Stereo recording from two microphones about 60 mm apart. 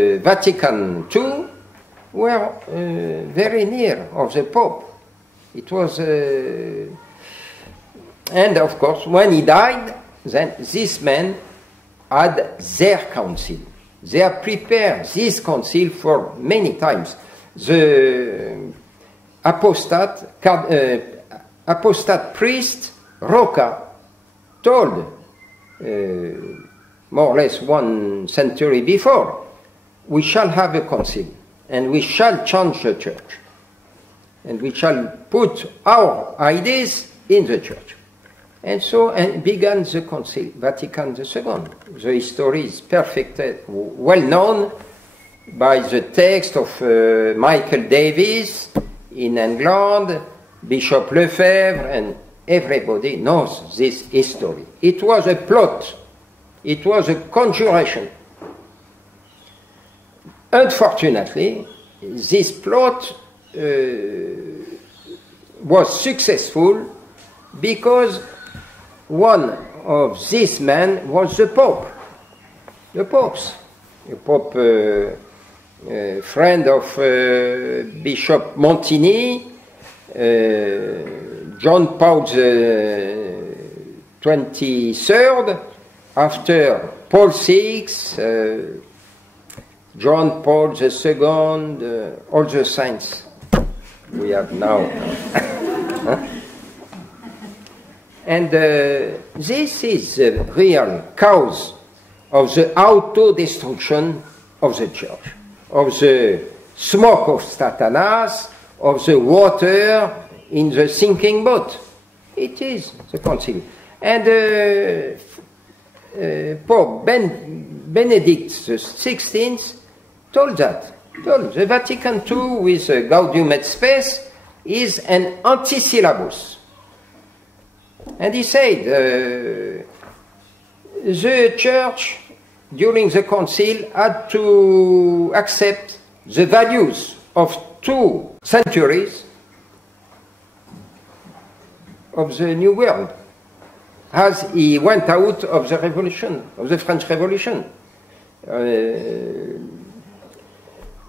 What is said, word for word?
Vatican Two were uh, very near of the Pope. It was, uh, and of course, when he died, then these men had their council. They have prepared this council for many times. The apostate, uh, apostate priest Roca told, uh, more or less one century before, we shall have a council, and we shall change the church, and we shall put our ideas in the church. And so and began the council, Vatican the Second. The history is perfect, well known by the text of uh, Michael Davis in England, Bishop Lefebvre, and everybody knows this history. It was a plot. It was a conjuration. Unfortunately, this plot uh, was successful because one of these men was the Pope. The Popes. The Pope, uh, uh, friend of uh, Bishop Montini, uh, John Paul the twenty-third, after Paul the sixth, uh, John Paul the second, uh, all the saints we have now. Huh? And uh, this is the real cause of the auto-destruction of the church, of the smoke of Satanas, of the water in the sinking boat. It is the concile. And uh, uh, Pope ben, Benedict the sixteenth told that. Told the Vatican Two with uh, Gaudium et Spes is an anti-syllabus. And he said, uh, the church during the council had to accept the values of two centuries of the New World, as he went out of the Revolution, of the French Revolution. Uh,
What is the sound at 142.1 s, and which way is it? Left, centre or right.
A man's voice, right.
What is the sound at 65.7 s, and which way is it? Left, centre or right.
Speech, right.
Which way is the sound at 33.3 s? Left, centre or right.
Right.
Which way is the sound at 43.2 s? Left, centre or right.
Right.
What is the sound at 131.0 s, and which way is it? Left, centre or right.
A man's voice, right.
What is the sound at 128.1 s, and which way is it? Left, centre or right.
A man's voice, right.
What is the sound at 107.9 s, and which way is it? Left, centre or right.
A man's voice, right.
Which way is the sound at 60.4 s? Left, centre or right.
Right.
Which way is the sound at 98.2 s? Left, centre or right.
Right.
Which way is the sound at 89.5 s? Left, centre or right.
Right.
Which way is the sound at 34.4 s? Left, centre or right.
Right.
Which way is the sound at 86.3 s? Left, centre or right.
Right.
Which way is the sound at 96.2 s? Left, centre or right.
Left.